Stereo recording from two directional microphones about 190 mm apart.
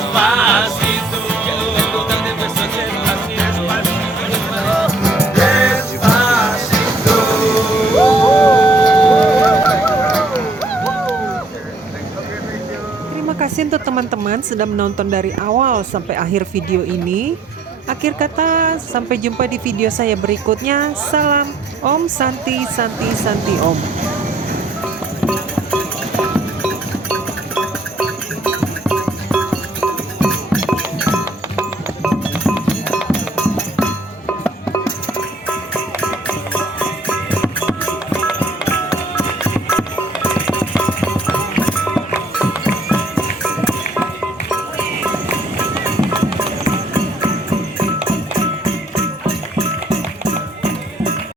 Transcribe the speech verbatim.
Despacito, quiero recordar de besos así despacito, despacito. Terima kasih untuk teman-teman sudah menonton dari awal sampai akhir video ini. Akhir kata, sampai jumpa di video saya berikutnya. Salam Om Santi Santi Santi Om.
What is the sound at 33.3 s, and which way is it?
Music, 10° left (ahead or behind).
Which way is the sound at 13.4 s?
40° right (ahead or behind).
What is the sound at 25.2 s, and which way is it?
Music, centre (ahead or behind).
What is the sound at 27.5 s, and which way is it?
Music, 5° right (ahead or behind).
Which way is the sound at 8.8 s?
Centre (ahead or behind).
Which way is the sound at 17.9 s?
45° right (ahead or behind).